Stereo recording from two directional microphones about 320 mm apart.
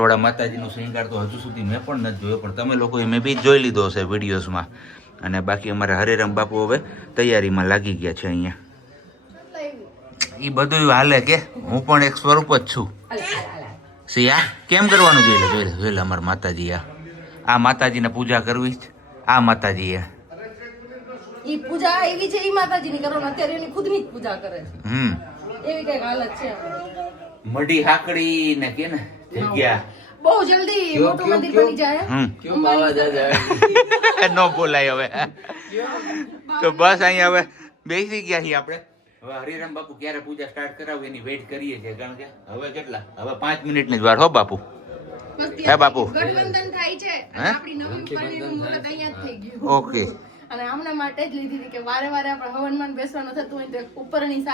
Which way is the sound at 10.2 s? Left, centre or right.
Centre.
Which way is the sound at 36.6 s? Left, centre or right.
Centre.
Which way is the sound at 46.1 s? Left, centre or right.
Right.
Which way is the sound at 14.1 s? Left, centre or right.
Centre.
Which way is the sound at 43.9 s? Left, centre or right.
Centre.